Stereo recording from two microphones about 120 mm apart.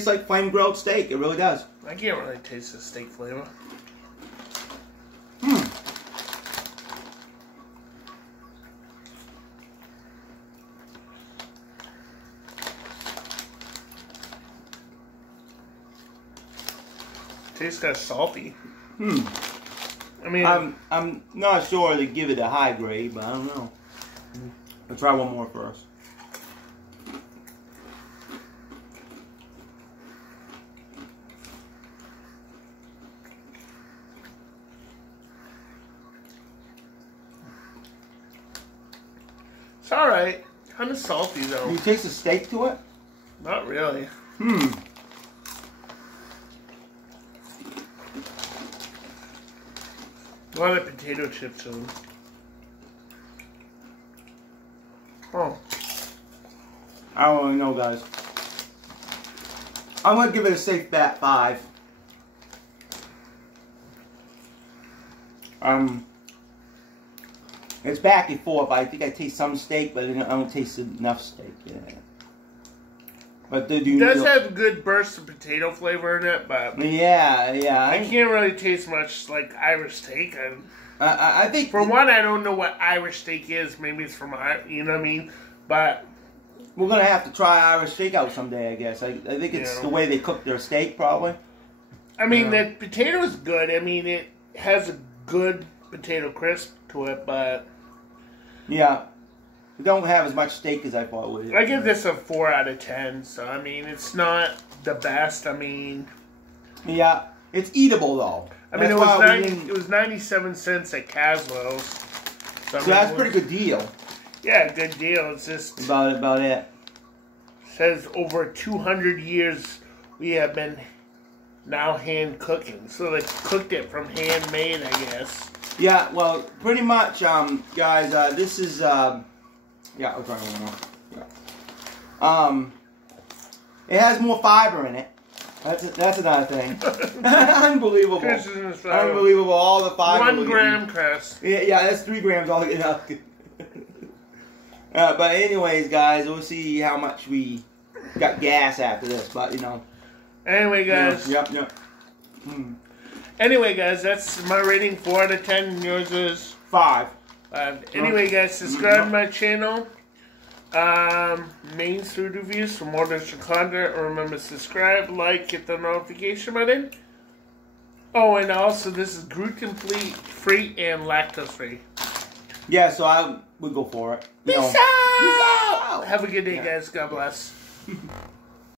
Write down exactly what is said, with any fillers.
It's like flame grilled steak. It really does. I can't really taste the steak flavor. Hmm. Tastes kind of salty. Hmm. I mean, I'm I'm not sure to give it a high grade, but I don't know. I'll try one more first. It's alright. Kind of salty though. Do you taste the steak to it? Not really. Hmm. A lot of potato chips in them. Oh. I don't really know, guys. I'm gonna give it a safe bet five. Um. It's back and forth. I think I taste some steak, but I don't taste enough steak. Yeah. But do you it does know? have good bursts of potato flavor in it, but yeah, yeah. I, I can't really taste much like Irish steak. And I, I think for one, I don't know what Irish steak is. Maybe it's from you know what I mean. But we're gonna have to try Irish steak out someday, I guess. I, I think it's yeah. the way they cook their steak, probably. I mean, yeah. the potato is good. I mean, it has a good potato crisp to it, but yeah, we don't have as much steak as I thought it would. I give this a four out of ten. So I mean, it's not the best. I mean, yeah, it's eatable though. I mean, that's it was ninety, it was ninety-seven cents at Caswell's. So, so I mean, that's a pretty good deal. Yeah, good deal. It's just about about it. Says over two hundred years we have been now hand cooking. So they cooked it from handmade, I guess. Yeah, well, pretty much, um, guys. Uh, this is, uh, yeah, I'll try one more. Yeah. Um, it has more fiber in it. That's a, that's another thing. Unbelievable. Unbelievable. All the fiber. One gram, Chris. Yeah, yeah, that's three grams all get up. uh, but anyways, guys, we'll see how much we got gas after this. But you know. Anyway, guys. Yeah, yep, yep. Hmm. Anyway, guys, that's my rating, four out of ten, and yours is? Five. Five. Anyway, guys, subscribe to my channel, um, Maine's Food Reviews, for more additional content. Remember to subscribe, like, hit the notification button. Oh, and also, this is gluten-free and lactose-free. Yeah, so I would go for it. Peace out! Peace out! Have a good day, yeah. guys. God bless.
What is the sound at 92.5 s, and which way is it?
Speech, 15° left (ahead or behind).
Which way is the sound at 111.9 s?
20° left (ahead or behind).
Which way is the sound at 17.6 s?
20° left (ahead or behind).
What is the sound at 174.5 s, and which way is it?
A man's voice, 25° left (ahead or behind).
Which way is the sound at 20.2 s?
15° left (ahead or behind).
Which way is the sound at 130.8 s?
20° right (ahead or behind).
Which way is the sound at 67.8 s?
35° right (ahead or behind).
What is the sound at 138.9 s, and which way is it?
Speech, 25° right (ahead or behind).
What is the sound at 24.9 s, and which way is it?
Speech, 30° right (ahead or behind).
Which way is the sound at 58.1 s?
30° left (ahead or behind).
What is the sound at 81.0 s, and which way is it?
Speech, 40° right (ahead or behind).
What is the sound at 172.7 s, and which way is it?
Speech, 35° right (ahead or behind).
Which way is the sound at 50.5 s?
20° left (ahead or behind).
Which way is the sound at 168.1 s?
15° left (ahead or behind).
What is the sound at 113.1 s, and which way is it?
A man's voice, 30° right (ahead or behind).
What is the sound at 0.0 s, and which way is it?
Speech, 25° right (ahead or behind).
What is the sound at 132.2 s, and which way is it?
Speech, 35° right (ahead or behind).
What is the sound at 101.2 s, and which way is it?
Speech, 15° left (ahead or behind).